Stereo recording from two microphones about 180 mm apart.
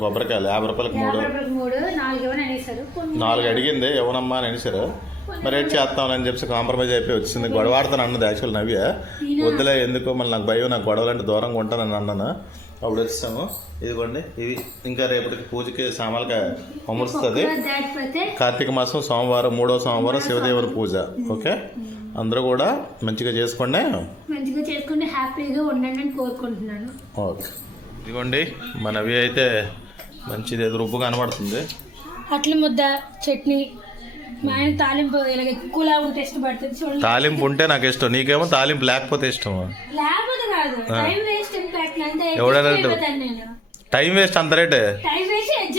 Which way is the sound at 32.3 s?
50° right (ahead or behind).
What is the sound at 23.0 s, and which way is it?
Speech, 15° left (ahead or behind).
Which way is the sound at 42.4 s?
5° right (ahead or behind).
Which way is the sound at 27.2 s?
15° left (ahead or behind).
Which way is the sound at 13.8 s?
20° left (ahead or behind).